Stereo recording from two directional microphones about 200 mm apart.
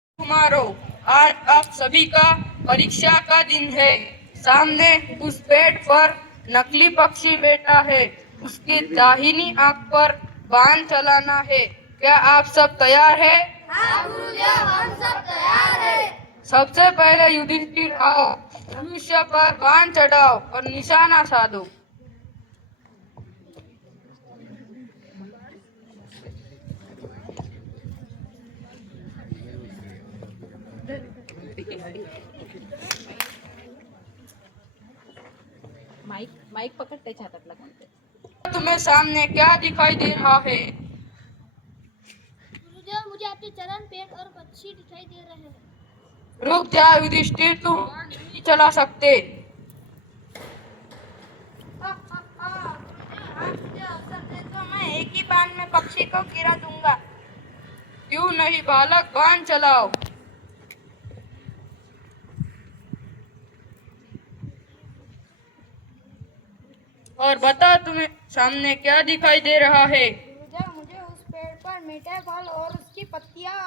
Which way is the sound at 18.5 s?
20° left (ahead or behind).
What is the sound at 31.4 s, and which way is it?
Chatter, 50° left (ahead or behind).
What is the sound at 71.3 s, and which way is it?
Child singing, 35° left (ahead or behind).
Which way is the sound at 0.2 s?
20° left (ahead or behind).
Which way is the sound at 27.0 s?
20° left (ahead or behind).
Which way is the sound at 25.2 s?
50° left (ahead or behind).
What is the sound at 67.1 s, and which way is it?
A woman's voice, 35° left (ahead or behind).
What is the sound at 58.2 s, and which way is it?
Speech, 20° left (ahead or behind).